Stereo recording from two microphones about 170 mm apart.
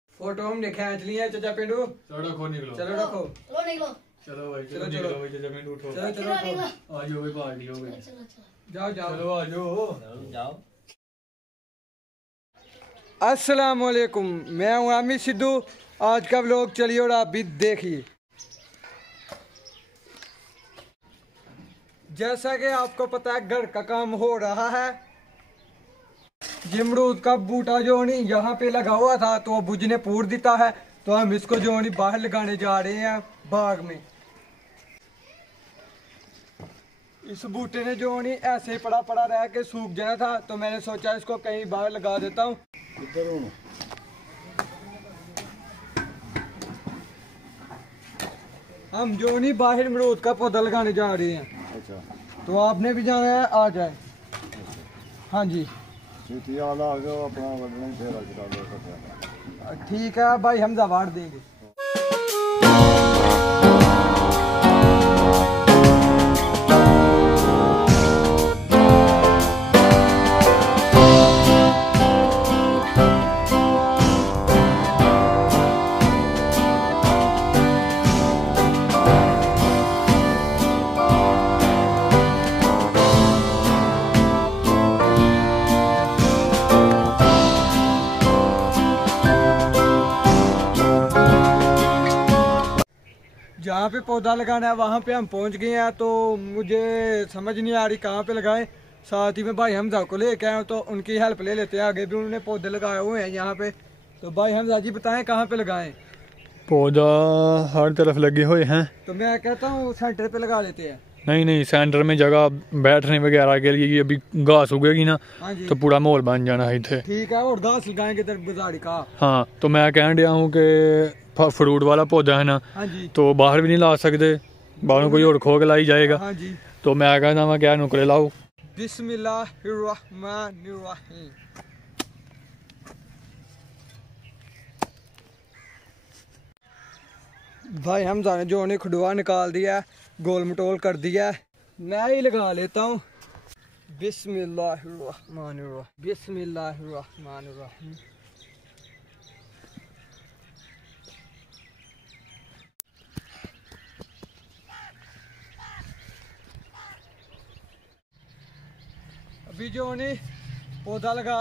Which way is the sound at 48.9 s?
90° left.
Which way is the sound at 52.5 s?
35° left (ahead or behind).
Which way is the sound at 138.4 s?
Centre (ahead or behind).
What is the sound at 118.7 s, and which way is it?
Speech, 10° left (ahead or behind).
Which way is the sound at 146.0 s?
5° left (ahead or behind).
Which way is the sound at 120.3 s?
30° left (ahead or behind).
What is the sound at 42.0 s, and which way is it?
A man's voice, 5° left (ahead or behind).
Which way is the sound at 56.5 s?
20° right (ahead or behind).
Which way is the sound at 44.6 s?
75° right (ahead or behind).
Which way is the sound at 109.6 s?
20° left (ahead or behind).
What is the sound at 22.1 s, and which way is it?
A man's voice, centre (ahead or behind).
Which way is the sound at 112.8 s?
10° left (ahead or behind).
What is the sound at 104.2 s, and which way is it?
Speech, 35° left (ahead or behind).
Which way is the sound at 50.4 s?
20° left (ahead or behind).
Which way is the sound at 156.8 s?
30° left (ahead or behind).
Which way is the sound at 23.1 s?
Centre (ahead or behind).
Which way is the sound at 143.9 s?
5° right (ahead or behind).